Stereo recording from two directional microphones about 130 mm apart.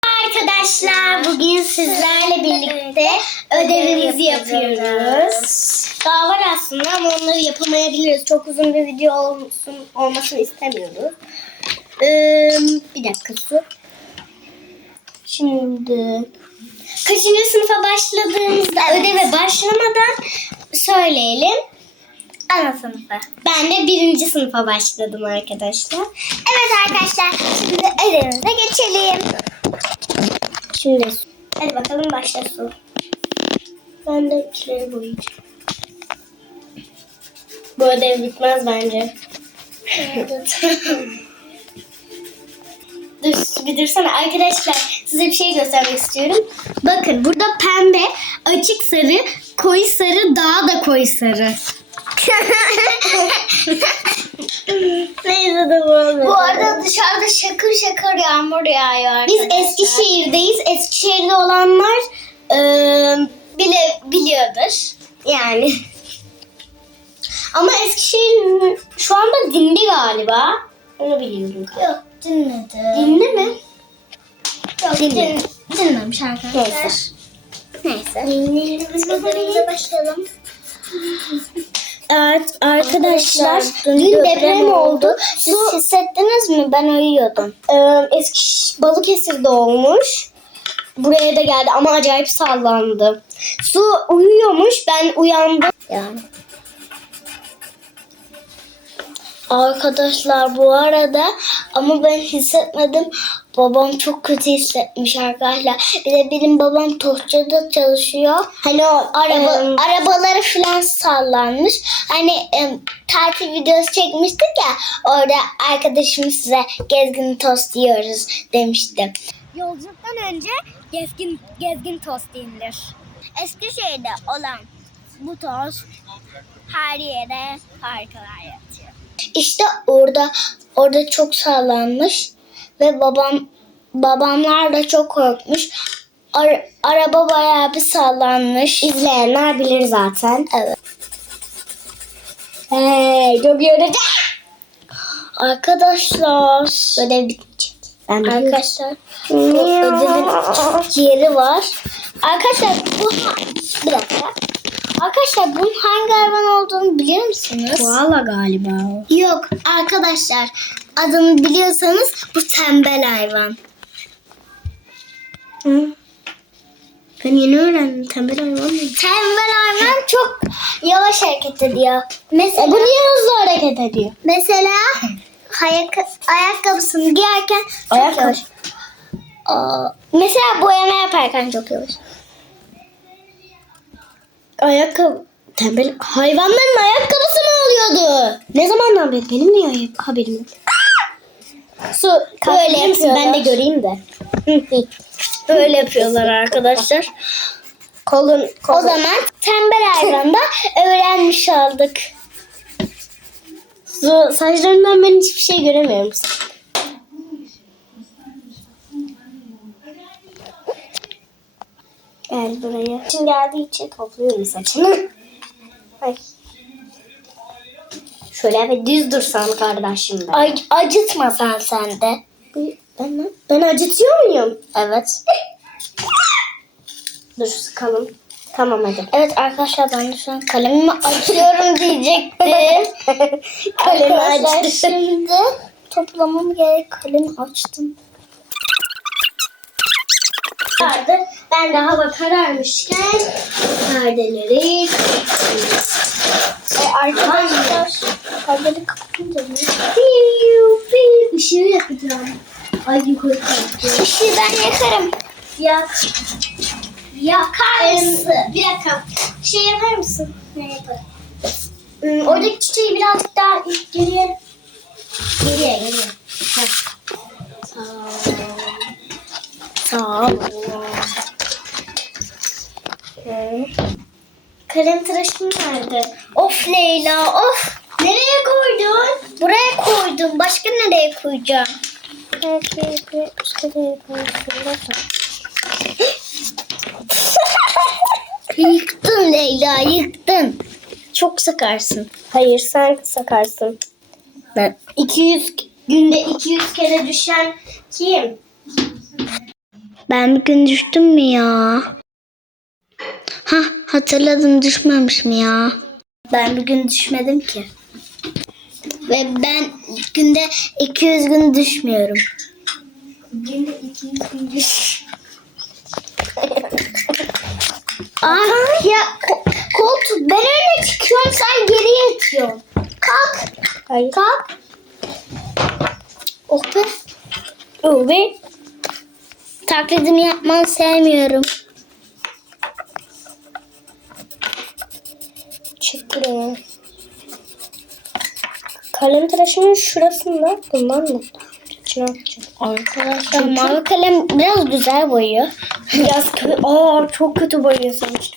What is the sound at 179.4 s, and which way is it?
A child's voice, 5° right (ahead or behind).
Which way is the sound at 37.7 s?
15° right (ahead or behind).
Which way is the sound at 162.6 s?
55° right (ahead or behind).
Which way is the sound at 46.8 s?
35° right (ahead or behind).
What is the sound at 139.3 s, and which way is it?
A woman's voice, 20° right (ahead or behind).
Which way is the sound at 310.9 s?
15° right (ahead or behind).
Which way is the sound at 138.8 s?
25° right (ahead or behind).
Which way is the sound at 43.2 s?
15° right (ahead or behind).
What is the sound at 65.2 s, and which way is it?
A child's voice, 20° right (ahead or behind).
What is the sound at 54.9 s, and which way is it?
A child's voice, 10° right (ahead or behind).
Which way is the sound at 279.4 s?
10° right (ahead or behind).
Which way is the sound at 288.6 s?
5° right (ahead or behind).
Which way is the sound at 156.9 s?
90° right.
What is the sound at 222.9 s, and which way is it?
Speech, 25° right (ahead or behind).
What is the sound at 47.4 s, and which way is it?
Child singing, 55° right (ahead or behind).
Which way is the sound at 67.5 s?
25° right (ahead or behind).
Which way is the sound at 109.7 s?
Centre (ahead or behind).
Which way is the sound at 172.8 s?
30° right (ahead or behind).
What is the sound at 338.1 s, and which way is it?
Cutlery, 35° right (ahead or behind).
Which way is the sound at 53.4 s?
15° right (ahead or behind).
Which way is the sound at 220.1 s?
Centre (ahead or behind).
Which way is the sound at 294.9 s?
40° right (ahead or behind).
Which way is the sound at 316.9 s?
25° right (ahead or behind).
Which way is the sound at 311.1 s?
25° right (ahead or behind).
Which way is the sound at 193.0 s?
30° right (ahead or behind).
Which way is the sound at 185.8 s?
60° right (ahead or behind).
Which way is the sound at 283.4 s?
Centre (ahead or behind).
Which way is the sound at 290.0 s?
20° right (ahead or behind).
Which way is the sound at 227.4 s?
25° right (ahead or behind).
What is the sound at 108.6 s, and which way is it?
Speech, 25° right (ahead or behind).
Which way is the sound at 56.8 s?
20° right (ahead or behind).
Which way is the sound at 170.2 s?
15° right (ahead or behind).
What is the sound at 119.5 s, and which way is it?
Speech, 25° right (ahead or behind).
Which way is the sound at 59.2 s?
40° right (ahead or behind).